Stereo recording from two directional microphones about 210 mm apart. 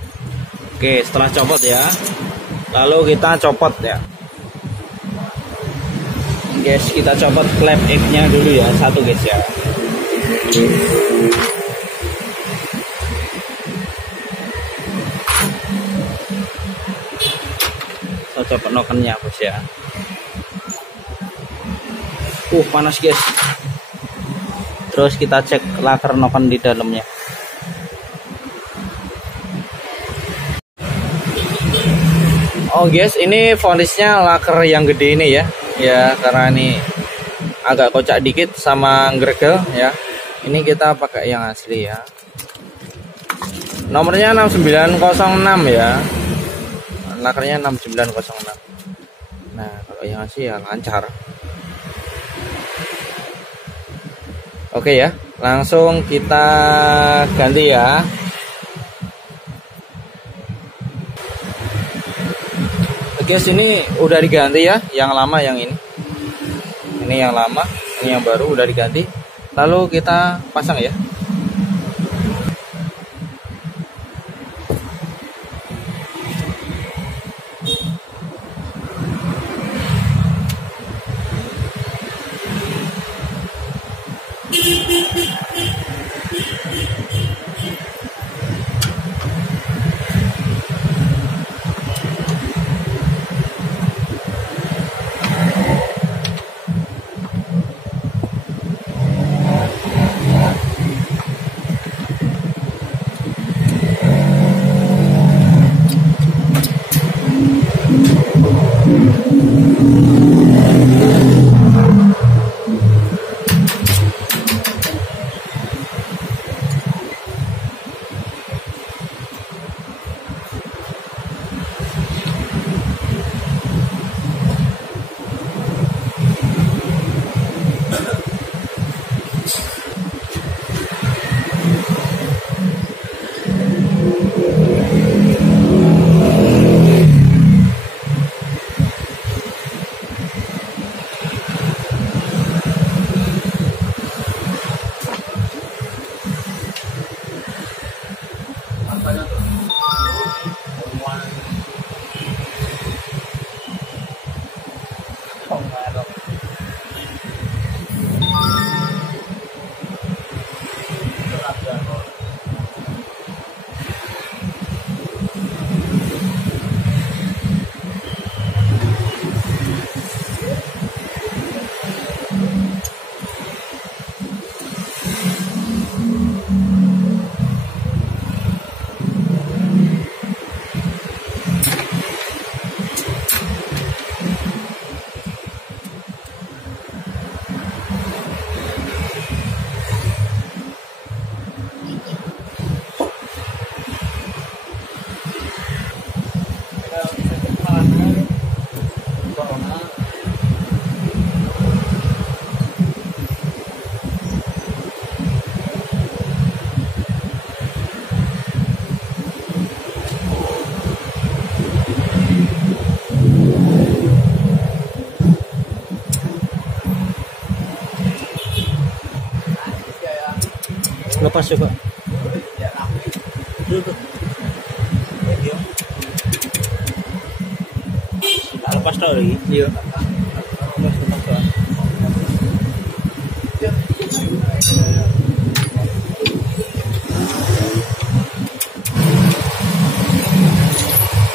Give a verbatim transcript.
Oke, setelah copot ya, lalu kita copot ya. Guys, kita copot klep X-nya dulu ya, satu guys ya. Kita copot nokennya bos ya. Uh, panas guys. Terus kita cek laker noken di dalamnya. Oh guys, ini fondisnya laker yang gede ini ya. Ya, karena ini agak kocak dikit sama ngregel ya. Ini kita pakai yang asli ya. Nomornya enam sembilan nol enam ya. Lakernya enam sembilan nol enam. Nah, kalau yang asli ya lancar. Oke ya, langsung kita ganti ya. Oke, sini udah diganti ya, yang lama yang ini. Ini yang lama, ini yang baru udah diganti. Lalu kita pasang ya. Lepas coba. Lepas tau lagi. Iya. Lepas lepas.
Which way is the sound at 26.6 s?
5° left (ahead or behind).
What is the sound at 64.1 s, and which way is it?
A man's voice, centre (ahead or behind).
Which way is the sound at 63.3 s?
15° right (ahead or behind).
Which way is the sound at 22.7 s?
30° right (ahead or behind).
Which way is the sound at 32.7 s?
5° left (ahead or behind).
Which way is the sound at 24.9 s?
Centre (ahead or behind).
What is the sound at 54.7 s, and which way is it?
Speech, 5° right (ahead or behind).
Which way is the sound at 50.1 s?
10° right (ahead or behind).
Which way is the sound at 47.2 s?
10° right (ahead or behind).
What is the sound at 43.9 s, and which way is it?
Speech, 10° right (ahead or behind).